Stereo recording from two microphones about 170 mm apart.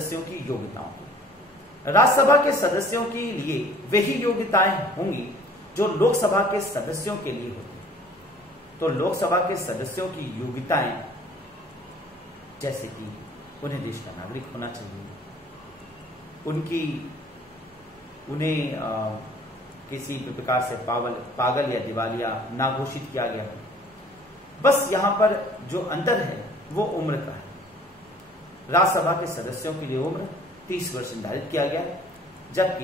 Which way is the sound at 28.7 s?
15° left (ahead or behind).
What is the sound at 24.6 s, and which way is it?
A man's voice, 15° left (ahead or behind).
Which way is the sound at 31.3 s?
15° left (ahead or behind).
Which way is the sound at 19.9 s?
15° left (ahead or behind).